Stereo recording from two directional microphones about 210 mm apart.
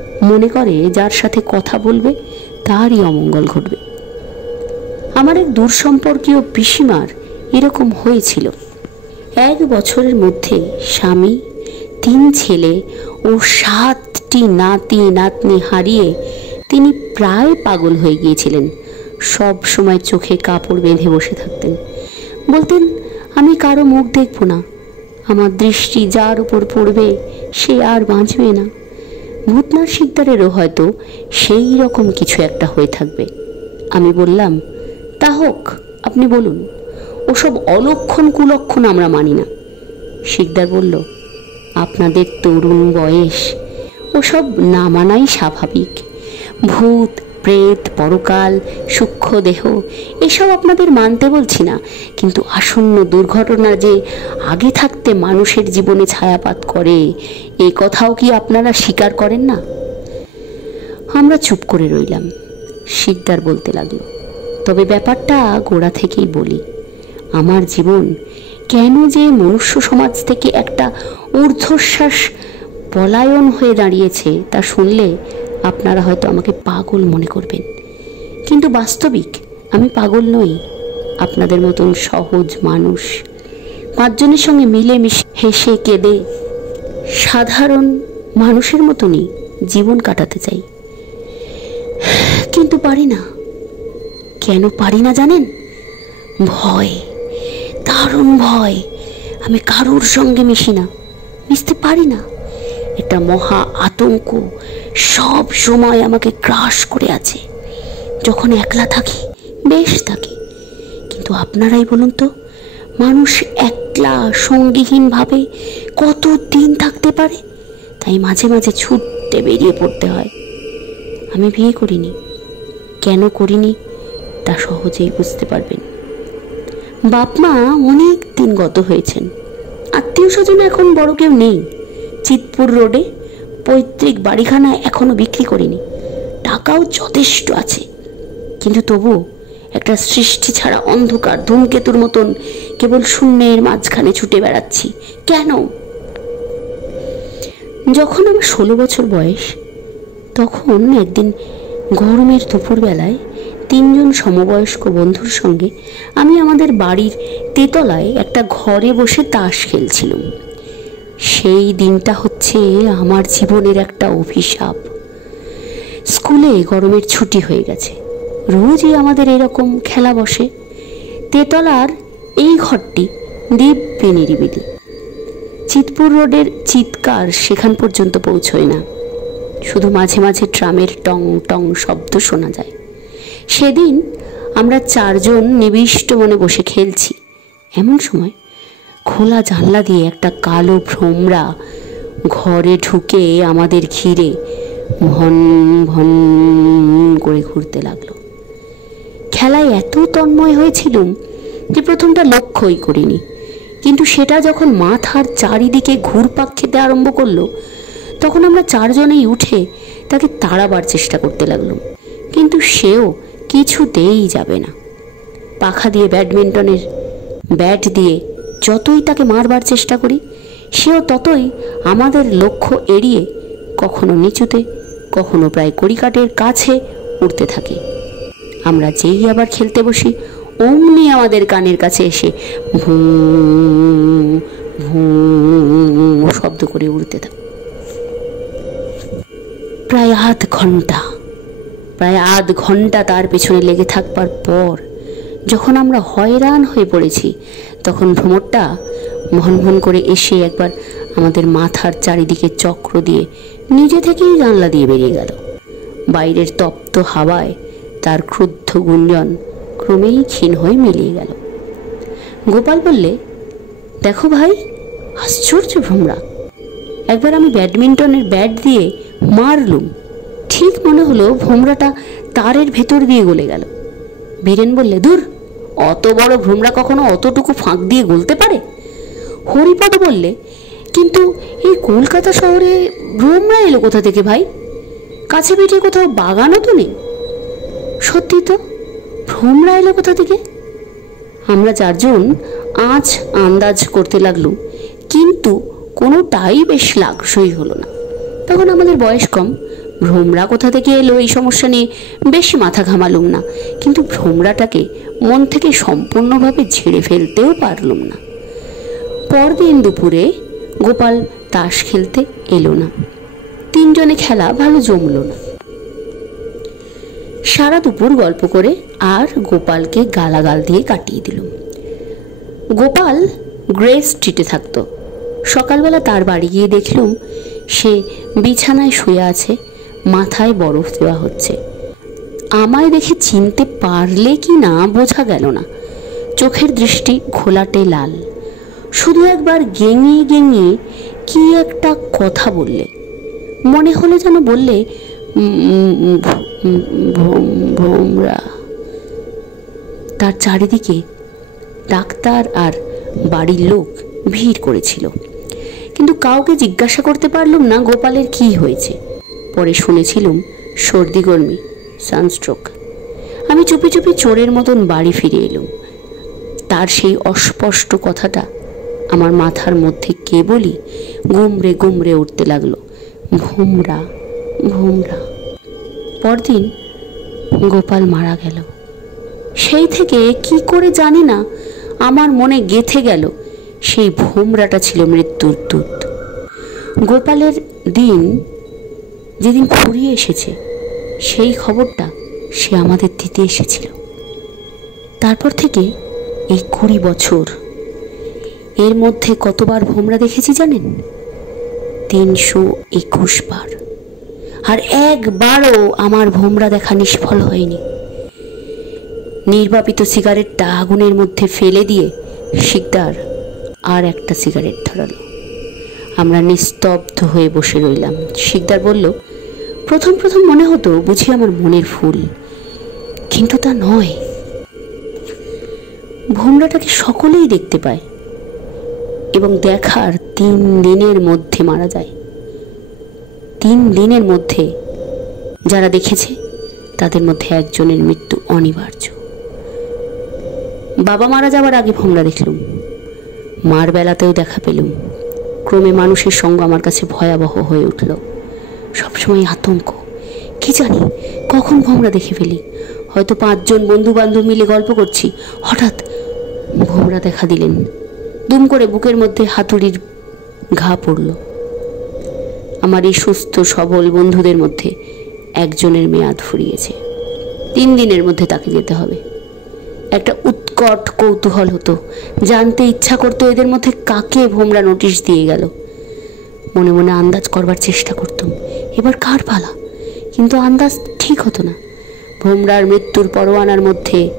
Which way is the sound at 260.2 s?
55° right (ahead or behind).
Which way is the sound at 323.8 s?
55° right (ahead or behind).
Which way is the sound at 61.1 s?
55° right (ahead or behind).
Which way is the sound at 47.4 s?
55° right (ahead or behind).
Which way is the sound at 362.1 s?
55° right (ahead or behind).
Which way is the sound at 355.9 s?
55° right (ahead or behind).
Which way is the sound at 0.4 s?
55° right (ahead or behind).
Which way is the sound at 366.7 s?
55° right (ahead or behind).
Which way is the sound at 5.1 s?
55° right (ahead or behind).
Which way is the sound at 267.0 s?
55° right (ahead or behind).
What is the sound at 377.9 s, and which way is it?
A woman's voice, 55° right (ahead or behind).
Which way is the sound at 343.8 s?
55° right (ahead or behind).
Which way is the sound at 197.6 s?
60° right (ahead or behind).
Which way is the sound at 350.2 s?
55° right (ahead or behind).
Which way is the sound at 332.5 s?
55° right (ahead or behind).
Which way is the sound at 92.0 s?
55° right (ahead or behind).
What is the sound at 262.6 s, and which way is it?
A woman's voice, 55° right (ahead or behind).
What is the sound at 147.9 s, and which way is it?
A woman's voice, 55° right (ahead or behind).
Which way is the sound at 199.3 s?
55° right (ahead or behind).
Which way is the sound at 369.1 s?
55° right (ahead or behind).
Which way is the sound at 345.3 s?
45° right (ahead or behind).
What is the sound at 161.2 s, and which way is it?
Music, 55° right (ahead or behind).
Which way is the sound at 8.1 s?
60° right (ahead or behind).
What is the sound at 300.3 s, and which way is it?
Speech, 55° right (ahead or behind).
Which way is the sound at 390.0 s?
55° right (ahead or behind).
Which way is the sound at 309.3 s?
55° right (ahead or behind).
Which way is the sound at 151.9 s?
55° right (ahead or behind).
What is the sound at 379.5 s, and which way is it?
A woman's voice, 55° right (ahead or behind).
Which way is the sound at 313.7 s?
55° right (ahead or behind).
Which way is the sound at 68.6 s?
55° right (ahead or behind).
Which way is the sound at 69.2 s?
50° right (ahead or behind).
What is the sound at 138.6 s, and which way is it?
A woman's voice, 50° right (ahead or behind).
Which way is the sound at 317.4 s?
50° right (ahead or behind).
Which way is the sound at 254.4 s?
55° right (ahead or behind).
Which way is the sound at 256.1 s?
55° right (ahead or behind).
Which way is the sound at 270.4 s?
55° right (ahead or behind).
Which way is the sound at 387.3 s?
55° right (ahead or behind).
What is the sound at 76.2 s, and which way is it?
A woman's voice, 55° right (ahead or behind).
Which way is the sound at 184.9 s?
55° right (ahead or behind).